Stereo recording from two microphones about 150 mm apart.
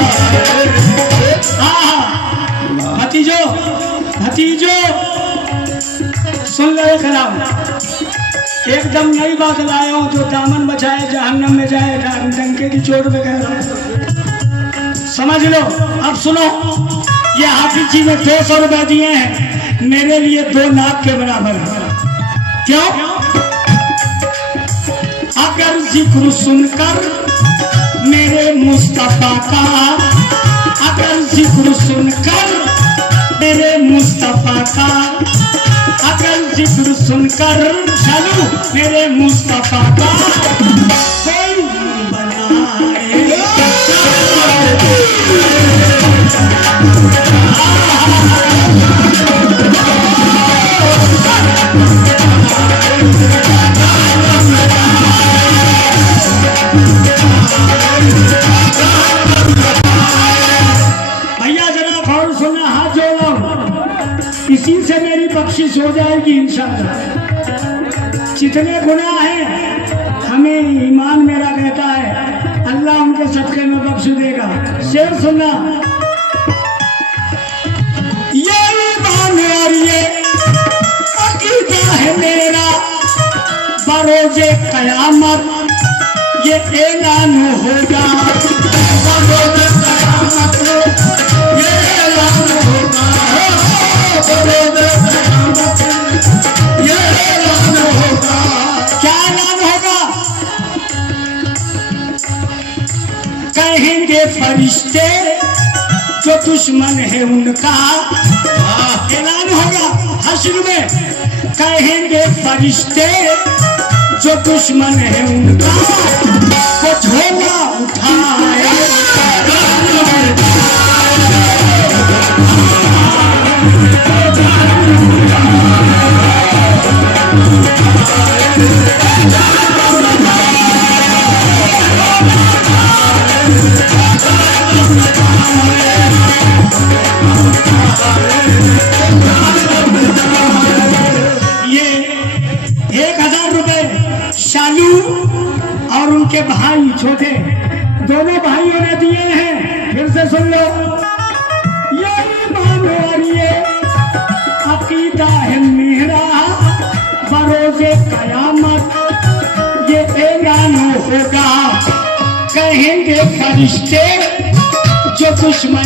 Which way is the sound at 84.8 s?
45° left (ahead or behind).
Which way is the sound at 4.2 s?
45° left (ahead or behind).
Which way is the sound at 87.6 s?
45° left (ahead or behind).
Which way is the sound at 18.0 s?
40° left (ahead or behind).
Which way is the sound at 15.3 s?
30° left (ahead or behind).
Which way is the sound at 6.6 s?
30° left (ahead or behind).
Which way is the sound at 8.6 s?
30° left (ahead or behind).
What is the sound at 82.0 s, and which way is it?
Music, 50° left (ahead or behind).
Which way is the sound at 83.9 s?
45° left (ahead or behind).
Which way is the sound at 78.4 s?
50° left (ahead or behind).